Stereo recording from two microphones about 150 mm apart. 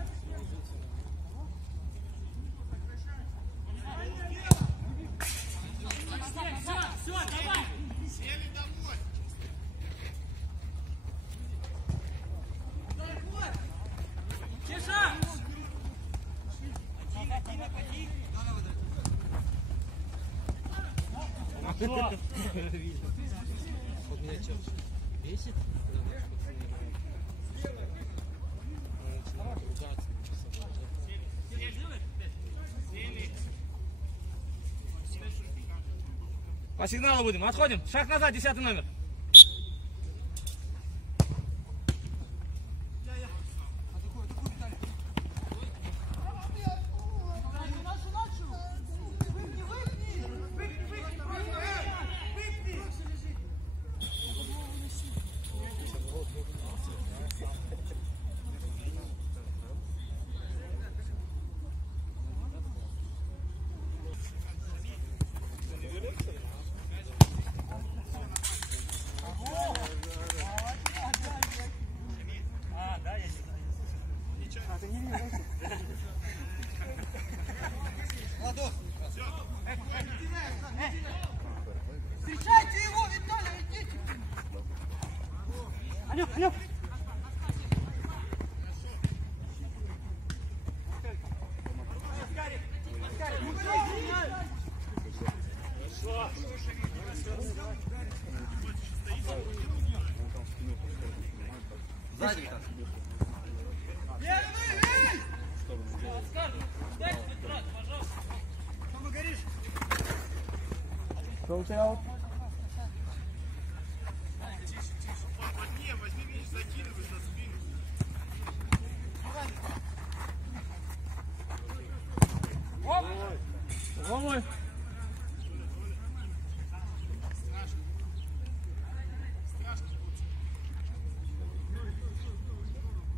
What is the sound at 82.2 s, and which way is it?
Music, 90° left.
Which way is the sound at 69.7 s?
5° right (ahead or behind).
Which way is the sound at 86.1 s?
10° left (ahead or behind).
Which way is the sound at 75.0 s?
20° left (ahead or behind).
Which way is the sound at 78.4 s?
90° left.